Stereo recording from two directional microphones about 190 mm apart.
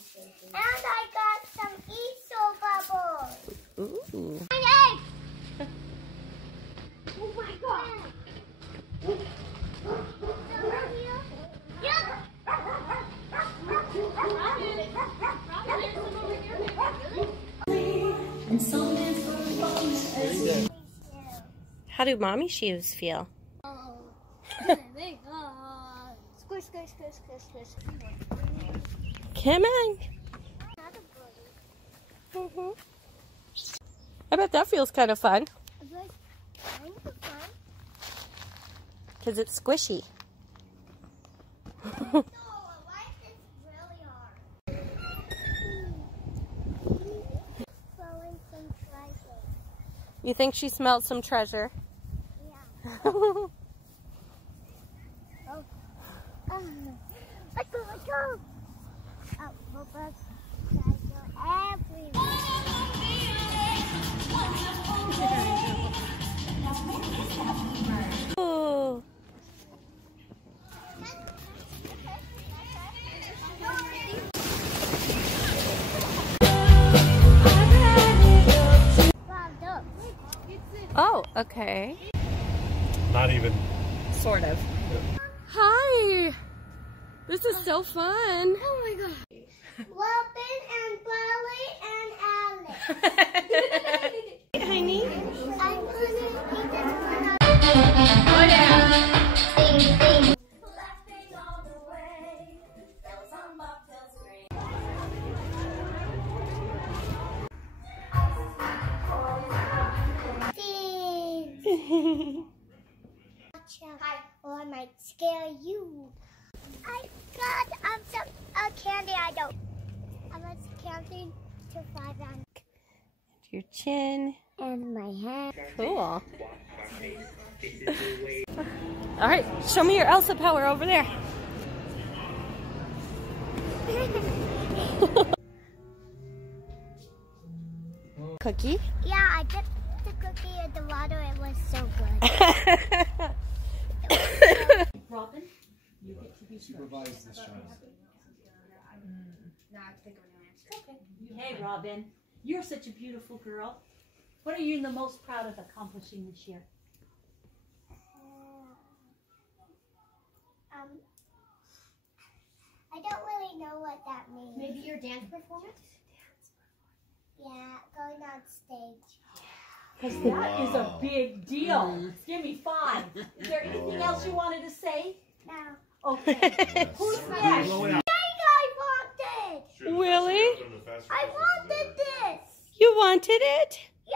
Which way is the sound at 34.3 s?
5° right (ahead or behind).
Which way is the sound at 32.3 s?
5° left (ahead or behind).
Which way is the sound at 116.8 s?
Centre (ahead or behind).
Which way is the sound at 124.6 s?
15° right (ahead or behind).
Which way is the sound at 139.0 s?
5° right (ahead or behind).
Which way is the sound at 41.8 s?
10° right (ahead or behind).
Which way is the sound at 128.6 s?
5° right (ahead or behind).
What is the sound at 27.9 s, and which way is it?
Speech, 20° left (ahead or behind).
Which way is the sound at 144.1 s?
5° right (ahead or behind).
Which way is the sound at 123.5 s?
45° right (ahead or behind).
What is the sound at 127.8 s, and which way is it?
A child's voice, 15° right (ahead or behind).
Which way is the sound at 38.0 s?
20° right (ahead or behind).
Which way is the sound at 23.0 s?
Centre (ahead or behind).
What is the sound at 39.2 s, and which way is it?
Speech, 15° right (ahead or behind).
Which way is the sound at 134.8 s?
35° right (ahead or behind).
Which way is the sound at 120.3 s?
5° right (ahead or behind).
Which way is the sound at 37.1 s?
5° right (ahead or behind).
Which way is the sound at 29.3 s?
35° right (ahead or behind).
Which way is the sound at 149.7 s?
15° right (ahead or behind).